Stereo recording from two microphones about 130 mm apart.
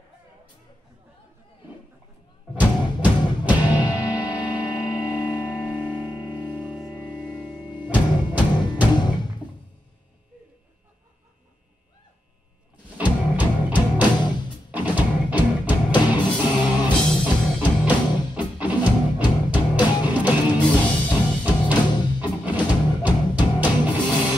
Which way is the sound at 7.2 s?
5° left (ahead or behind).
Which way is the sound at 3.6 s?
10° right (ahead or behind).